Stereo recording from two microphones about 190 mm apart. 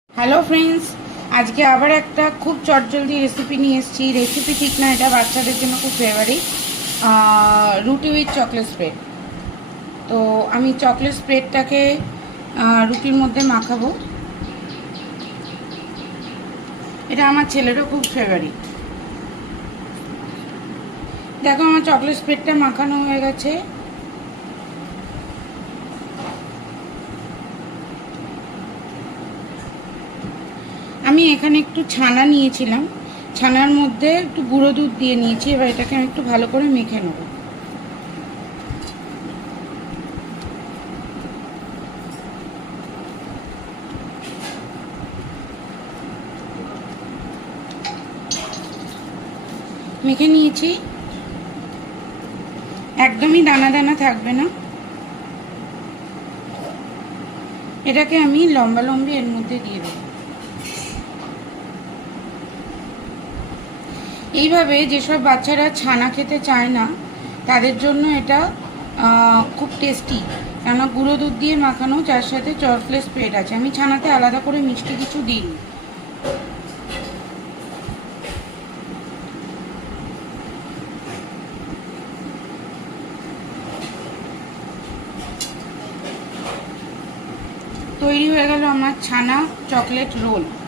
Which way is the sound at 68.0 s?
70° right (ahead or behind).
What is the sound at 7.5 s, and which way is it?
Speech, 50° right (ahead or behind).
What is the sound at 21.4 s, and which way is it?
Speech, 50° right (ahead or behind).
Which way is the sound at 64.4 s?
55° right (ahead or behind).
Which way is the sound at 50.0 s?
65° right (ahead or behind).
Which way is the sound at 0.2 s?
30° right (ahead or behind).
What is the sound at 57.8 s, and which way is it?
A woman's voice, 60° right (ahead or behind).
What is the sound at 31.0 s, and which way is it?
A woman's voice, 50° right (ahead or behind).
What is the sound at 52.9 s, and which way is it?
A woman's voice, 45° right (ahead or behind).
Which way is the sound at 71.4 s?
60° right (ahead or behind).